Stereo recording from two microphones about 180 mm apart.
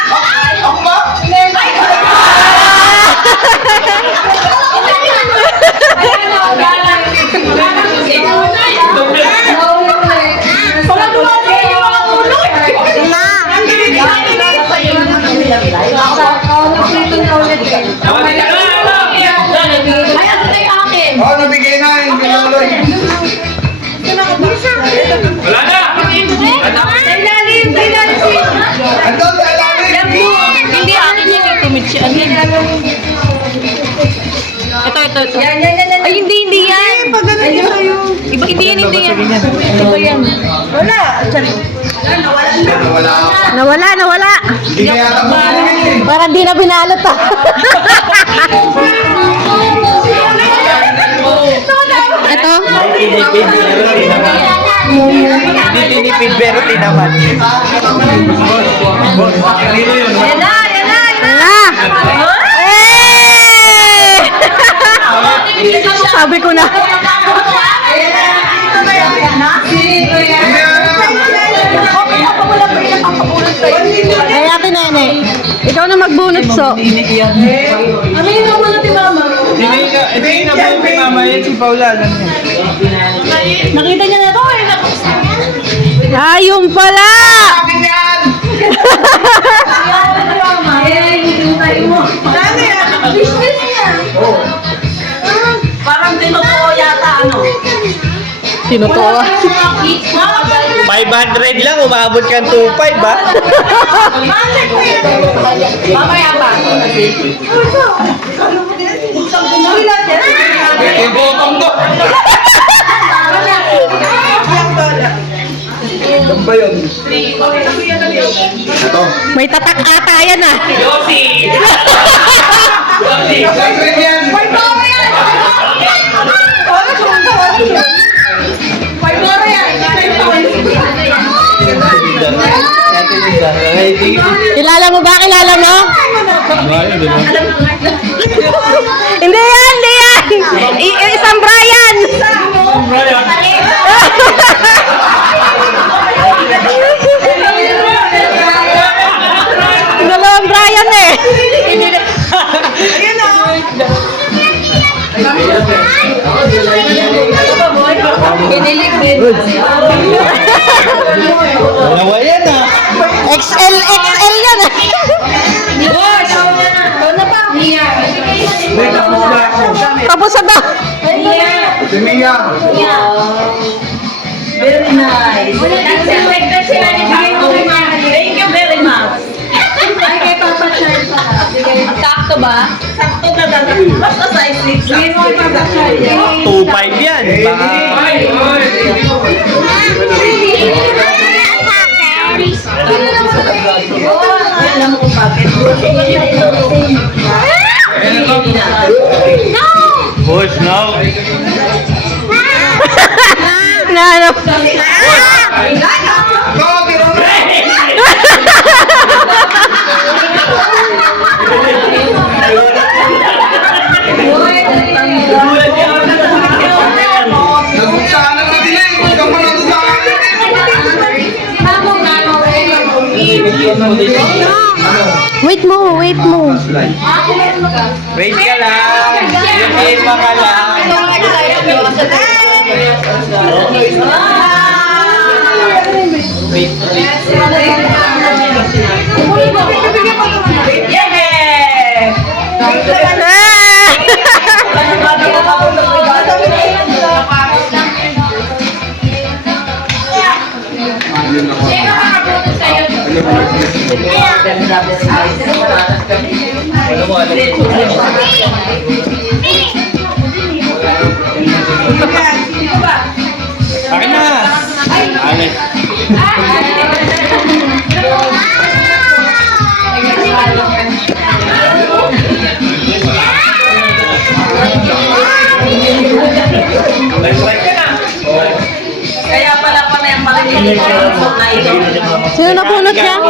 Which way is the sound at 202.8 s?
5° right (ahead or behind).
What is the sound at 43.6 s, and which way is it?
A woman's voice, 10° right (ahead or behind).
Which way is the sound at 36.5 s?
45° right (ahead or behind).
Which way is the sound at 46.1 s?
15° right (ahead or behind).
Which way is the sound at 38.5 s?
35° right (ahead or behind).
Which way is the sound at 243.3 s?
10° left (ahead or behind).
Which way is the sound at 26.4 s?
25° right (ahead or behind).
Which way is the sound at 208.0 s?
10° right (ahead or behind).